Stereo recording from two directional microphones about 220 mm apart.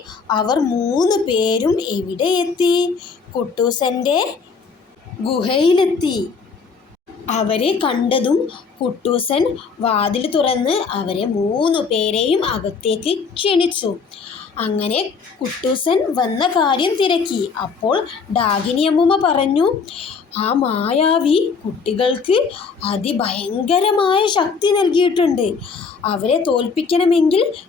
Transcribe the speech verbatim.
അവർ മൂന്ന് പേരും എവിടെ എത്തി? കുട്ടൂസൻ്റെ ഗുഹയിലെത്തി. അവരെ കണ്ടതും കുട്ടൂസൻ വാതിൽ തുറന്ന് അവരെ മൂന്ന് പേരെയും അകത്തേക്ക് ക്ഷണിച്ചു. അങ്ങനെ കുട്ടൂസൻ വന്ന കാര്യം തിരക്കി. അപ്പോൾ ഡാകിനിയമ്മൂമ്മ പറഞ്ഞു, ആ മായാവി കുട്ടികൾക്ക് അതിഭയങ്കരമായ ശക്തി നൽകിയിട്ടുണ്ട്. അവരെ തോൽപ്പിക്കണമെങ്കിൽ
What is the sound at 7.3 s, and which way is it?
A woman's voice, 30° left (ahead or behind).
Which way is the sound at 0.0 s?
20° left (ahead or behind).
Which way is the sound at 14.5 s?
25° left (ahead or behind).